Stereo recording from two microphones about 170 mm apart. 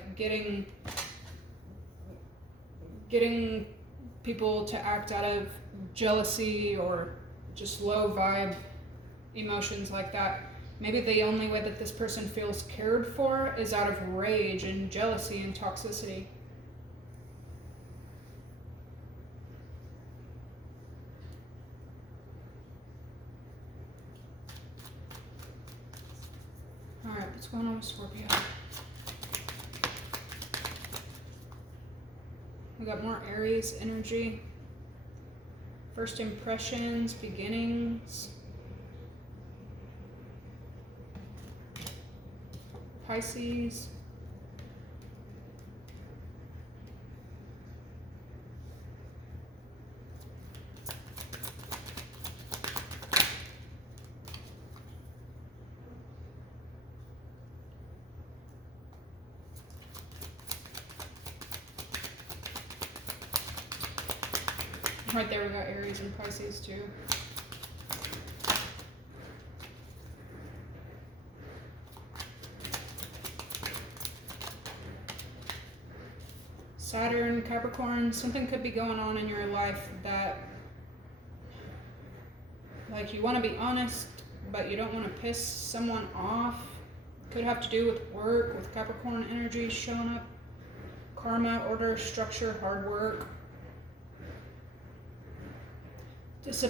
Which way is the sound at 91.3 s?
40° right (ahead or behind).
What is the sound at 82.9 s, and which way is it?
A woman's voice, 40° right (ahead or behind).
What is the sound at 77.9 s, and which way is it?
A woman's voice, 35° right (ahead or behind).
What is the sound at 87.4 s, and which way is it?
A woman's voice, 40° right (ahead or behind).